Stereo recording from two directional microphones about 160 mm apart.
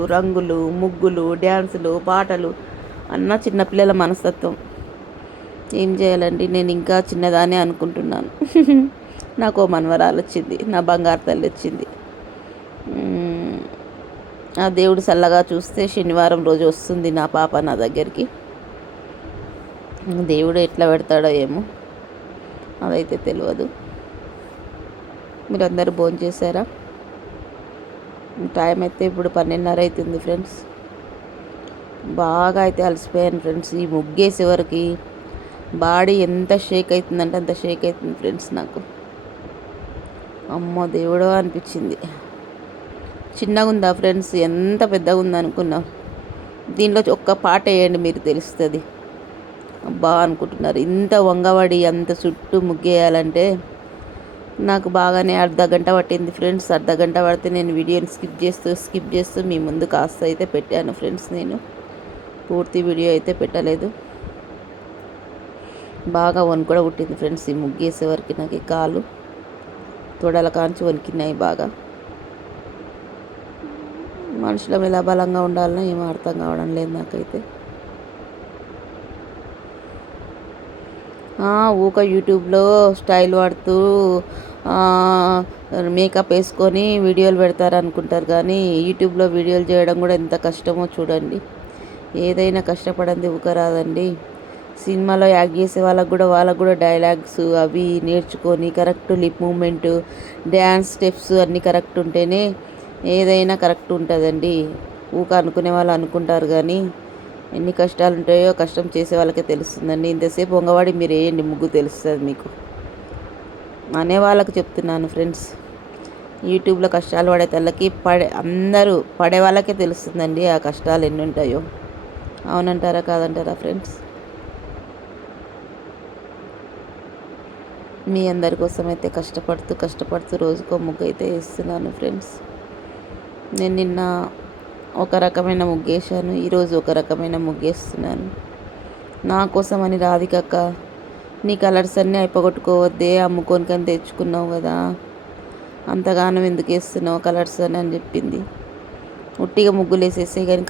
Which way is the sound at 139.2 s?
15° right (ahead or behind).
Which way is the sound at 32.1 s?
15° right (ahead or behind).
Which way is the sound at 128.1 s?
15° right (ahead or behind).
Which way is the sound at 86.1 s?
15° right (ahead or behind).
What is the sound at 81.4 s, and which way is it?
Speech, 20° right (ahead or behind).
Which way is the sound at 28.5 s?
15° right (ahead or behind).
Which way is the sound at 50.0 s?
15° right (ahead or behind).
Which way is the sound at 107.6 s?
15° right (ahead or behind).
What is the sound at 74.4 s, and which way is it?
Speech, 15° right (ahead or behind).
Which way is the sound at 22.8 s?
15° right (ahead or behind).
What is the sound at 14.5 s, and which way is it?
Speech, 15° right (ahead or behind).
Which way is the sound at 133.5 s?
15° right (ahead or behind).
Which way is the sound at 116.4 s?
15° right (ahead or behind).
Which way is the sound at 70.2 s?
15° right (ahead or behind).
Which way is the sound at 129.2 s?
15° right (ahead or behind).